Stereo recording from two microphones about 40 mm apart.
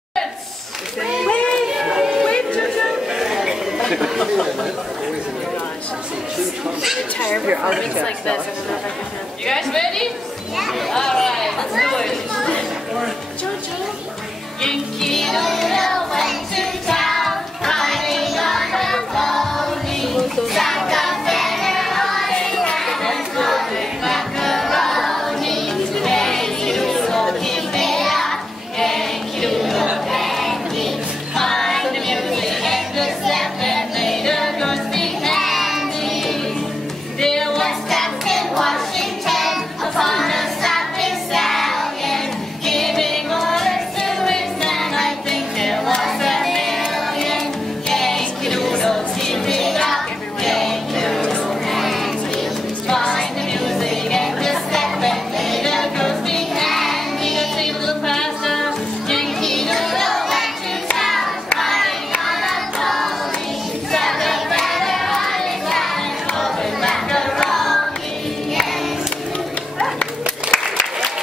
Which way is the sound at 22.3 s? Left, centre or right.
Centre.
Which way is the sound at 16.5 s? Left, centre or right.
Centre.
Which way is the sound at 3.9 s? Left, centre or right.
Centre.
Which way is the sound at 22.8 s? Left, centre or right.
Centre.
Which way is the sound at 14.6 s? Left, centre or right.
Centre.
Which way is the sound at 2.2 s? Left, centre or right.
Left.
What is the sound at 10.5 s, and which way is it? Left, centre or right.
Music, centre.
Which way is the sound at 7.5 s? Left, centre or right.
Centre.